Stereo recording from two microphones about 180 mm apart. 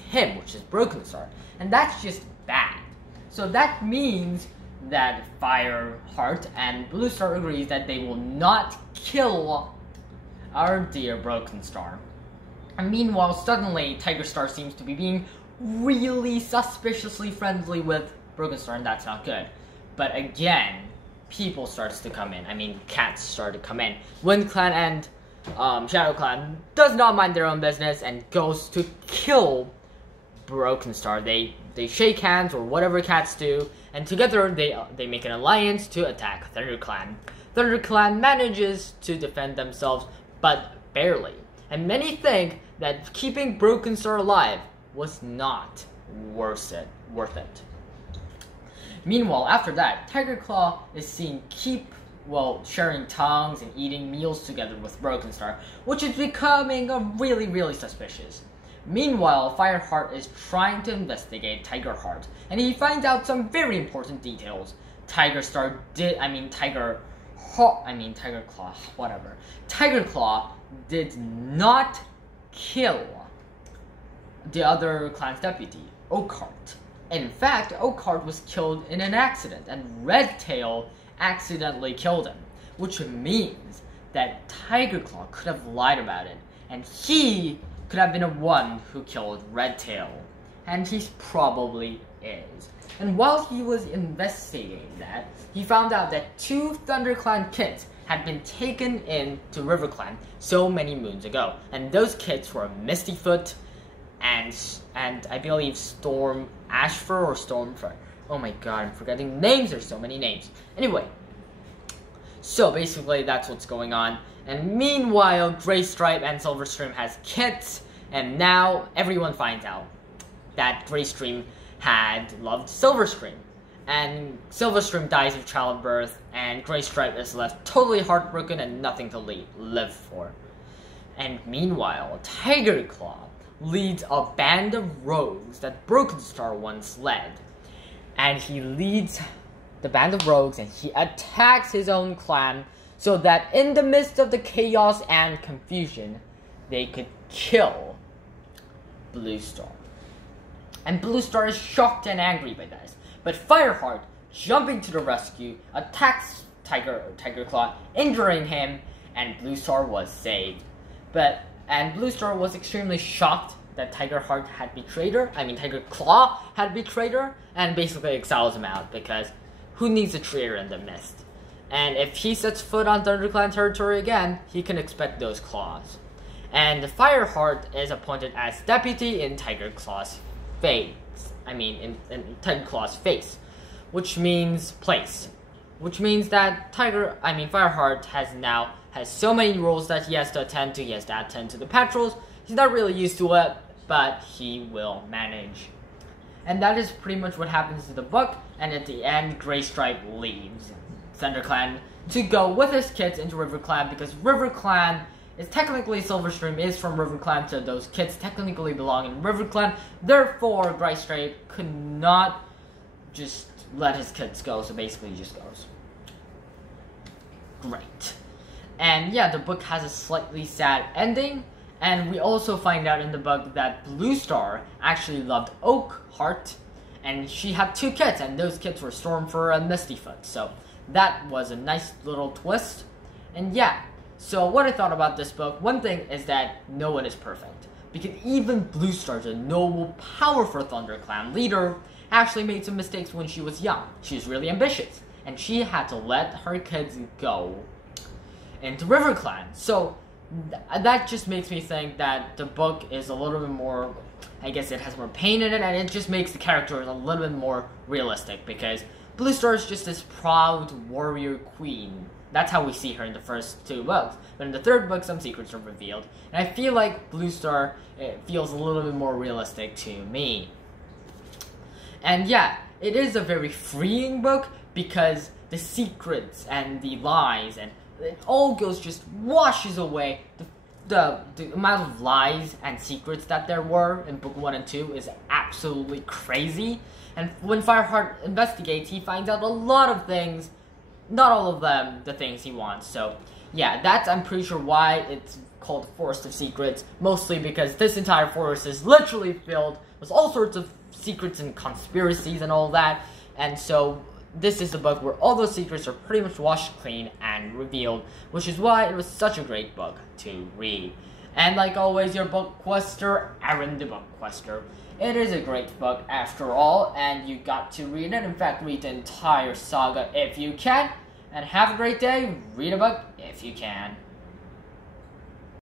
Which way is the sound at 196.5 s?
5° right (ahead or behind).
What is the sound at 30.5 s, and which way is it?
Speech, 5° right (ahead or behind).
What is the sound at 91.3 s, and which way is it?
Speech, 15° right (ahead or behind).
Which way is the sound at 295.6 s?
15° right (ahead or behind).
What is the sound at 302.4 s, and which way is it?
Speech, 5° right (ahead or behind).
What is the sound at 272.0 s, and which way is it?
Speech, 5° right (ahead or behind).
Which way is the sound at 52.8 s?
5° right (ahead or behind).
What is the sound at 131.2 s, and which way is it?
Speech, centre (ahead or behind).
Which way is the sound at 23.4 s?
5° right (ahead or behind).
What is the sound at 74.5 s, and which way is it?
A woman's voice, 5° right (ahead or behind).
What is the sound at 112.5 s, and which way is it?
A woman's voice, centre (ahead or behind).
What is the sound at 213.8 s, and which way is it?
A woman's voice, 5° right (ahead or behind).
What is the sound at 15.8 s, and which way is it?
Speech, 10° right (ahead or behind).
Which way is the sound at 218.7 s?
5° right (ahead or behind).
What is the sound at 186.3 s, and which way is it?
A woman's voice, 5° right (ahead or behind).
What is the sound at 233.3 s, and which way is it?
Speech, centre (ahead or behind).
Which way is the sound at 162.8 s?
10° right (ahead or behind).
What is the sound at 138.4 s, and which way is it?
Speech, 10° left (ahead or behind).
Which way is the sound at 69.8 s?
5° right (ahead or behind).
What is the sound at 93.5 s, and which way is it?
A woman's voice, 10° right (ahead or behind).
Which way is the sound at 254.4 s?
Centre (ahead or behind).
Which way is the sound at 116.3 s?
Centre (ahead or behind).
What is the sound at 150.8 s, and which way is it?
Speech, 5° right (ahead or behind).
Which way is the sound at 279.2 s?
5° right (ahead or behind).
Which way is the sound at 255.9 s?
5° right (ahead or behind).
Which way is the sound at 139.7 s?
20° left (ahead or behind).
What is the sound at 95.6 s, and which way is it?
A woman's voice, 15° right (ahead or behind).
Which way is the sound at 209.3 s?
5° right (ahead or behind).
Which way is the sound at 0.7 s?
10° right (ahead or behind).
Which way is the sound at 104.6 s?
5° right (ahead or behind).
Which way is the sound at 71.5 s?
5° right (ahead or behind).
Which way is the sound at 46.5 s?
5° right (ahead or behind).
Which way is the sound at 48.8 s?
5° right (ahead or behind).